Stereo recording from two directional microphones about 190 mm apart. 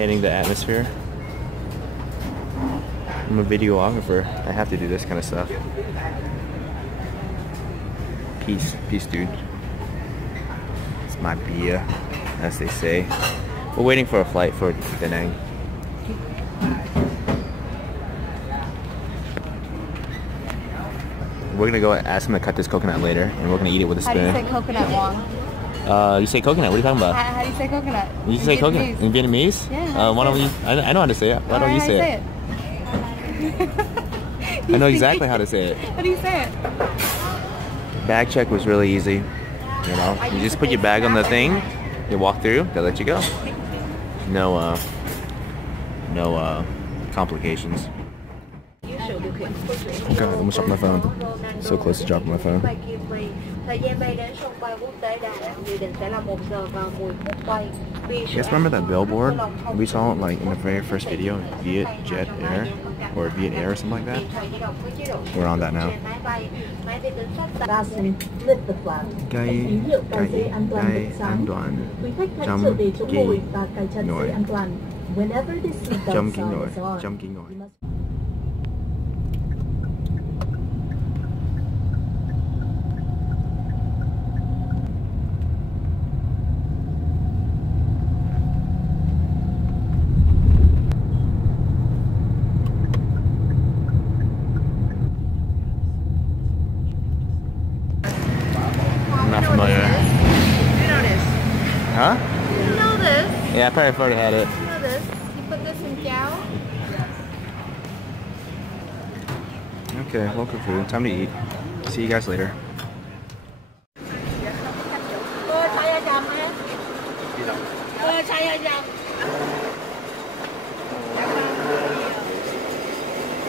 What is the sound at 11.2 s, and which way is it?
Speech, 10° left (ahead or behind).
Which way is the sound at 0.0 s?
35° right (ahead or behind).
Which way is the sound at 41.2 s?
Centre (ahead or behind).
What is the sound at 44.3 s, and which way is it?
Speech, 5° right (ahead or behind).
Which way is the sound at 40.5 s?
Centre (ahead or behind).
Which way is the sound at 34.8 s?
35° left (ahead or behind).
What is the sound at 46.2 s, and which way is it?
Speech, centre (ahead or behind).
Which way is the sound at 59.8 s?
15° left (ahead or behind).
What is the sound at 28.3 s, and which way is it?
Speech, 30° left (ahead or behind).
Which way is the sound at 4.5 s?
15° right (ahead or behind).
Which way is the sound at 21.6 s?
20° left (ahead or behind).